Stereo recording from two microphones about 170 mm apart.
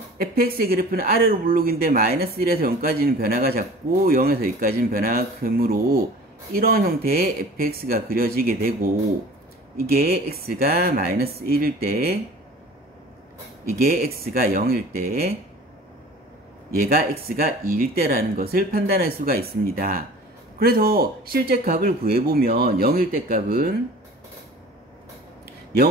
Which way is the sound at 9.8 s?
65° right (ahead or behind).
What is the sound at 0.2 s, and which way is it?
Speech, 65° right (ahead or behind).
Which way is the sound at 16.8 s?
60° right (ahead or behind).